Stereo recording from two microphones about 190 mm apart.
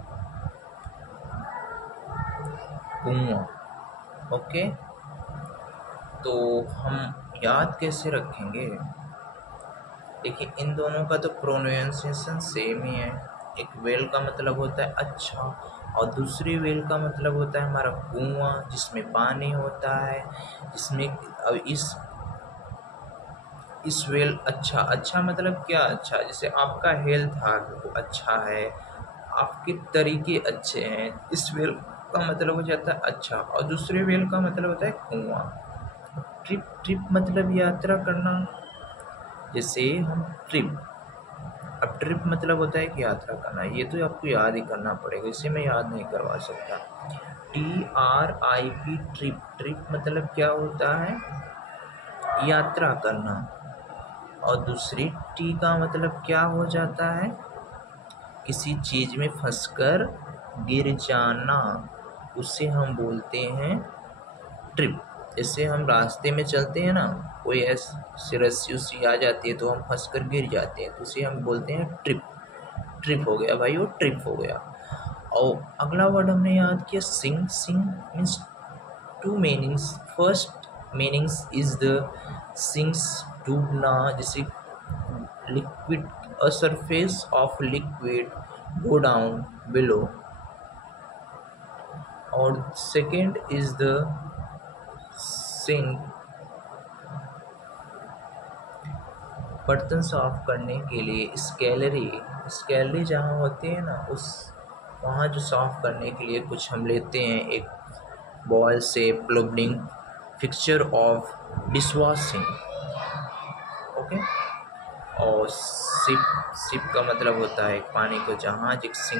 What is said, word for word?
कुआं। ओके, तो हम याद कैसे रखेंगे? देखिए, इन दोनों का तो प्रोनाउंसिएशन सेम ही है। एक वेल का मतलब होता है अच्छा, और दूसरी वेल का मतलब होता है हमारा कुआं, जिसमें पानी होता है, जिसमें अब इस इस वेल अच्छा अच्छा मतलब क्या अच्छा? जैसे आपका हेल्थ वो अच्छा है, आपके तरीके अच्छे हैं, इस वेल का मतलब हो जाता है अच्छा, और दूसरे वेल का मतलब होता है कुआं। ट्रिप ट्रिप मतलब यात्रा करना। जैसे हम ट्रिप, अब ट्रिप मतलब होता है कि यात्रा करना, ये तो आपको याद ही करना पड़ेगा, इसे मैं याद नहीं करवा सकता। T R I P trip, trip मतलब क्या होता है? यात्रा करना। और दूसरी टी का मतलब क्या हो जाता है? किसी चीज़ में फंसकर गिर जाना, उसे हम बोलते हैं ट्रिप। जैसे हम रास्ते में चलते हैं ना, कोई ऐसी रस्सी उस्सी आ जाती है तो हम फंसकर गिर जाते हैं, तो उसे हम बोलते हैं ट्रिप। ट्रिप हो गया भाई, वो ट्रिप हो गया। और अगला वर्ड हमने याद किया सिंग। सिंग means two meanings. First meanings is the sings, डूबना, जैसे liquid, a surface of liquid go down below. और सेकेंड इज द सिंक, बर्तन साफ करने के लिए। स्कैलरी, स्कैलरी जहाँ होते हैं ना, उस वहाँ जो साफ करने के लिए कुछ हम लेते हैं, एक बॉल से plumbing fixture of dishwashing. Okay, और सिप, सिप का मतलब होता है पानी को जहाज, एक सिंक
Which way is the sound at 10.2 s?
70° right (ahead or behind).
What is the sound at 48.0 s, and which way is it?
Speech, 70° right (ahead or behind).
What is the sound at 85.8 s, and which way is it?
Speech, 70° right (ahead or behind).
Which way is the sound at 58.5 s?
70° right (ahead or behind).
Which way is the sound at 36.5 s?
65° right (ahead or behind).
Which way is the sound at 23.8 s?
70° right (ahead or behind).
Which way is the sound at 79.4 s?
60° right (ahead or behind).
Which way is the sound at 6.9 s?
65° right (ahead or behind).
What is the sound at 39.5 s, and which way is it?
Speech, 70° right (ahead or behind).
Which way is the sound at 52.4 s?
70° right (ahead or behind).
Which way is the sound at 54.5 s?
65° right (ahead or behind).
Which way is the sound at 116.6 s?
70° right (ahead or behind).